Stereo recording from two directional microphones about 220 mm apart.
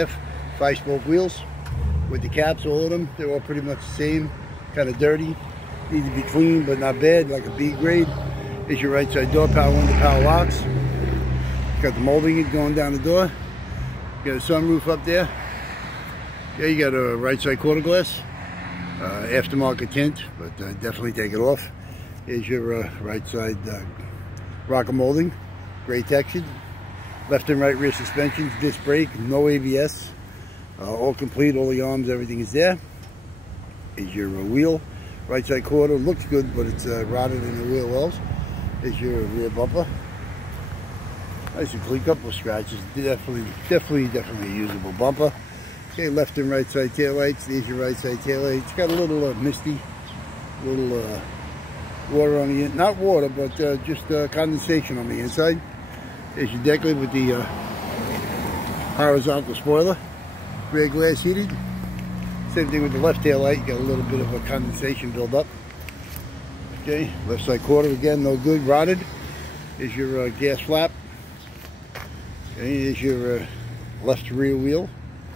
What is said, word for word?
Five-spoke wheels with the caps, all of them. They're all pretty much the same. Kind of dirty. Need to be clean, but not bad, like a B grade. It's your right side door, power window, power locks. Got the molding going down the door. You got a sunroof up there. Yeah, you got a right side quarter glass. Uh, aftermarket tint, but uh, definitely take it off. Here's your uh, right side uh, rocker molding, gray textured. Left and right rear suspensions, disc brake, no A B S. Uh, all complete, all the arms, everything is there. Here's your uh, wheel. Right side quarter looks good, but it's uh, rotted in the wheel wells. Is your rear bumper. Nice and clean, couple of scratches. Definitely, definitely, definitely a usable bumper. Okay, left and right side taillights. There's your right side taillights. It's got a little uh, misty, little uh, water on the inside. Not water, but uh, just uh, condensation on the inside. There's your deck lid with the uh, horizontal spoiler. Rear glass heated. Same thing with the left tail light, you got a little bit of a condensation buildup. Okay, left side quarter again, no good, rotted. Is your uh, gas flap. Okay, here's your uh, left rear wheel.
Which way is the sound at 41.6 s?
10° left (ahead or behind).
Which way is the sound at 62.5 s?
10° left (ahead or behind).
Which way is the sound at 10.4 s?
50° right (ahead or behind).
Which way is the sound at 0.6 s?
5° left (ahead or behind).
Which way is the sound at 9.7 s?
35° right (ahead or behind).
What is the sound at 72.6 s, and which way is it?
Speech, 5° left (ahead or behind).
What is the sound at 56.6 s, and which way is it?
Speech, 5° left (ahead or behind).